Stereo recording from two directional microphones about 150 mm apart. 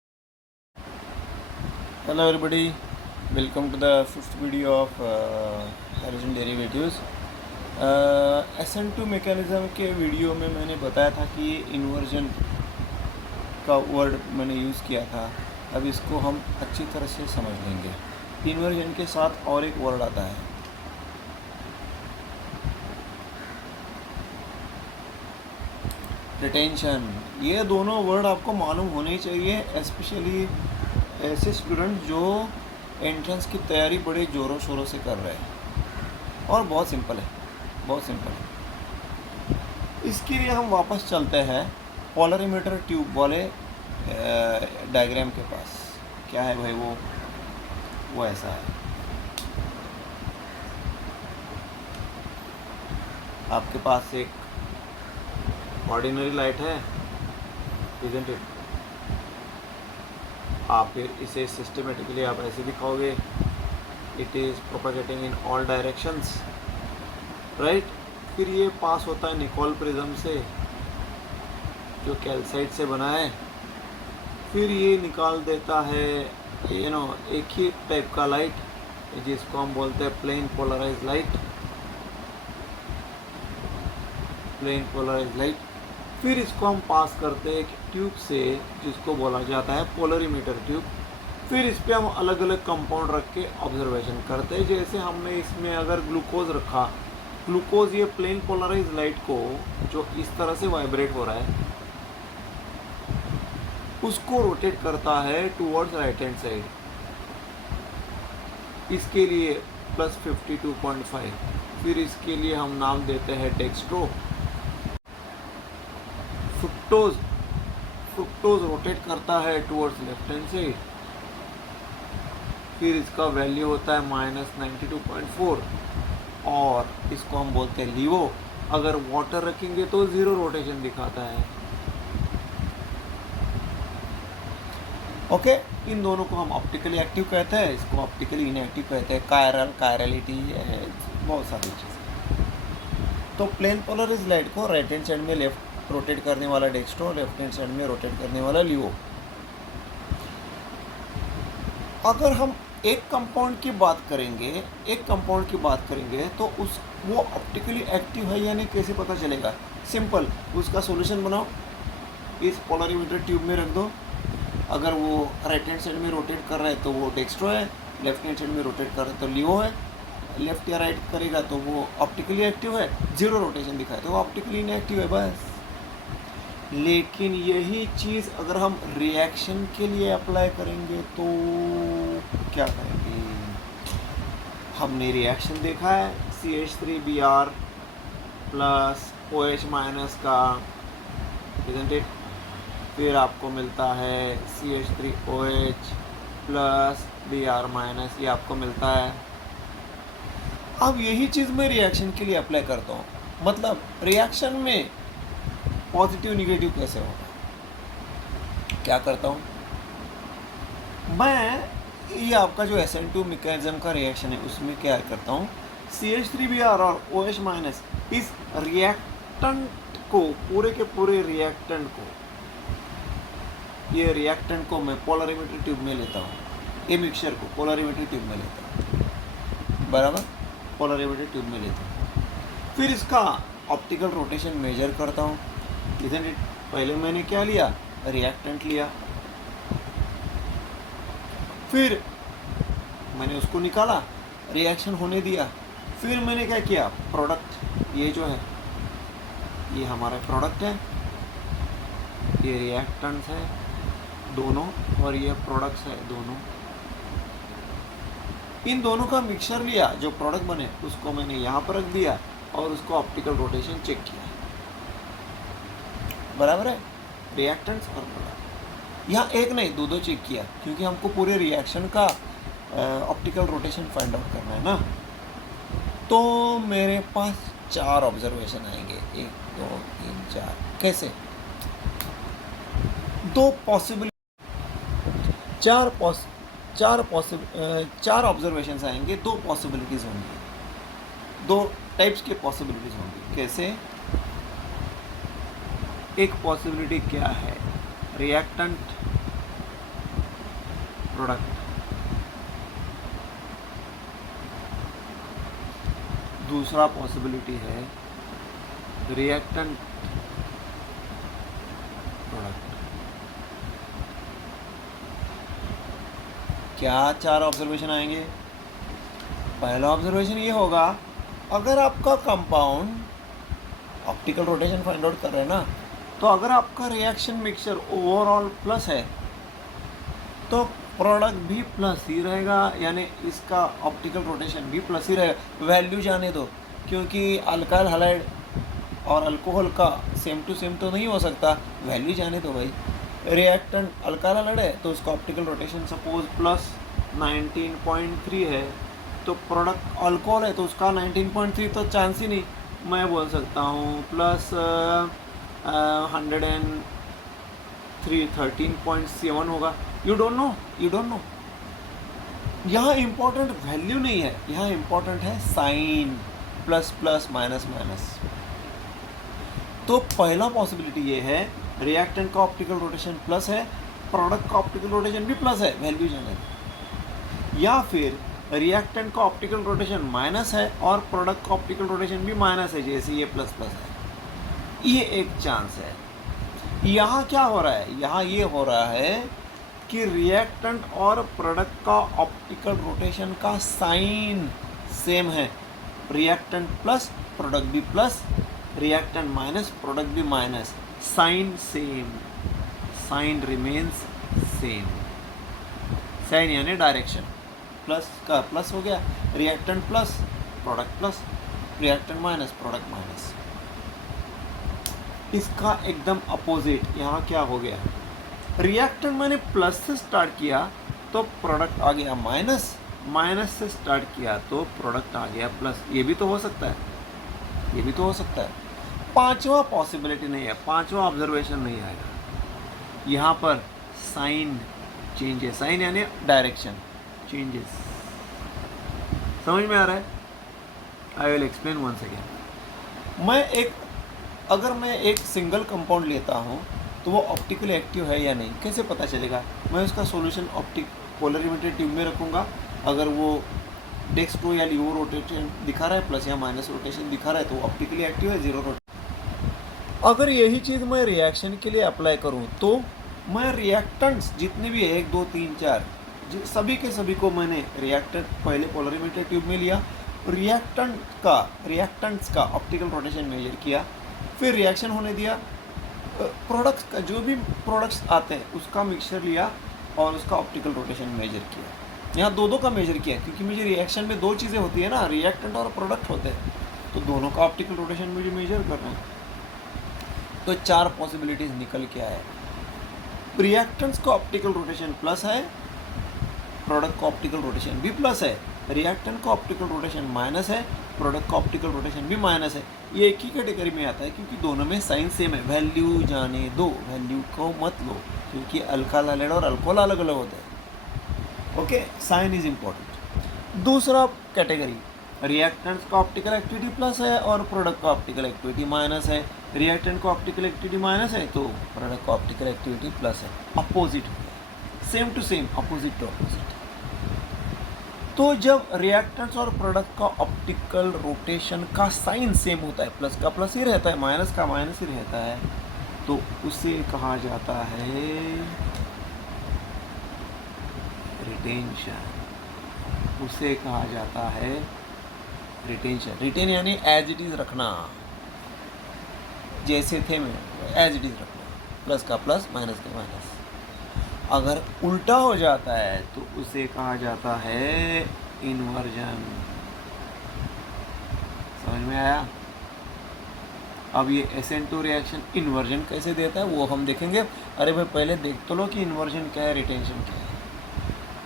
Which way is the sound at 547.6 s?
35° left (ahead or behind).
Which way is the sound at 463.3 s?
45° left (ahead or behind).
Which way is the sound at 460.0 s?
35° left (ahead or behind).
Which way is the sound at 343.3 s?
45° left (ahead or behind).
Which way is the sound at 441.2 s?
15° left (ahead or behind).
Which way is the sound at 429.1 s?
40° left (ahead or behind).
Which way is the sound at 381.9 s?
20° left (ahead or behind).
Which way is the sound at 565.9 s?
40° left (ahead or behind).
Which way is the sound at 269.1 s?
45° left (ahead or behind).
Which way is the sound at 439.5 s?
15° left (ahead or behind).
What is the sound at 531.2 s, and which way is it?
Speech, 35° left (ahead or behind).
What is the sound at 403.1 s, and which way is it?
Speech, 25° left (ahead or behind).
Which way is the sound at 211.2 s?
45° left (ahead or behind).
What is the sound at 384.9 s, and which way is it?
A man's voice, 40° left (ahead or behind).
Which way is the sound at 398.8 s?
35° left (ahead or behind).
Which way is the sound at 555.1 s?
45° left (ahead or behind).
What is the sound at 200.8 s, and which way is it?
Speech, 50° left (ahead or behind).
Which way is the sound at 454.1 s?
45° left (ahead or behind).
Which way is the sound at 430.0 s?
25° left (ahead or behind).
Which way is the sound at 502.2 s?
45° left (ahead or behind).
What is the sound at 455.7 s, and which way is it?
Speech, 45° left (ahead or behind).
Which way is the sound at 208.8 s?
45° left (ahead or behind).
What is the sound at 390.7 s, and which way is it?
Speech, 15° left (ahead or behind).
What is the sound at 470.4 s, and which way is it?
Speech, 45° left (ahead or behind).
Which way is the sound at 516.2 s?
30° left (ahead or behind).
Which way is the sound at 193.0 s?
35° left (ahead or behind).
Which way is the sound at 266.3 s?
45° left (ahead or behind).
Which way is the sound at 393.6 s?
40° left (ahead or behind).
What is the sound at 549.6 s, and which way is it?
Speech, 45° left (ahead or behind).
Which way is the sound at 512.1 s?
55° left (ahead or behind).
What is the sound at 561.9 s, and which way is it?
Speech, 20° left (ahead or behind).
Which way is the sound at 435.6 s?
25° left (ahead or behind).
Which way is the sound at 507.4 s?
45° left (ahead or behind).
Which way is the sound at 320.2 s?
40° left (ahead or behind).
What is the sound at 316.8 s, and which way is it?
Speech, 40° left (ahead or behind).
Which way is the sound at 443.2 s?
45° left (ahead or behind).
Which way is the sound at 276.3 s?
45° left (ahead or behind).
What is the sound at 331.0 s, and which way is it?
Speech, 40° left (ahead or behind).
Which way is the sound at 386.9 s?
40° left (ahead or behind).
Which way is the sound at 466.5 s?
45° left (ahead or behind).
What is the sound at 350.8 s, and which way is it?
Speech, 35° left (ahead or behind).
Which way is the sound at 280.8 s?
40° left (ahead or behind).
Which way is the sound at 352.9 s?
30° left (ahead or behind).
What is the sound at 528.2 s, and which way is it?
Speech, 35° left (ahead or behind).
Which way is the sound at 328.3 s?
15° left (ahead or behind).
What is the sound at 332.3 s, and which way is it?
Speech, 15° left (ahead or behind).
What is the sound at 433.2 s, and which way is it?
Speech, 25° left (ahead or behind).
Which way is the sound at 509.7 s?
40° left (ahead or behind).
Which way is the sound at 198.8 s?
35° left (ahead or behind).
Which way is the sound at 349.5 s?
20° left (ahead or behind).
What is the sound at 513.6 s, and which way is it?
Speech, 30° left (ahead or behind).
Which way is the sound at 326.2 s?
30° left (ahead or behind).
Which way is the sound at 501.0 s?
20° left (ahead or behind).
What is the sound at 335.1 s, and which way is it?
Speech, 40° left (ahead or behind).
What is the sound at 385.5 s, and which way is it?
Speech, 25° left (ahead or behind).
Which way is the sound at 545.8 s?
35° left (ahead or behind).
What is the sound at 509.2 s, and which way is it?
Speech, 25° left (ahead or behind).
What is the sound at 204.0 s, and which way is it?
Speech, 45° left (ahead or behind).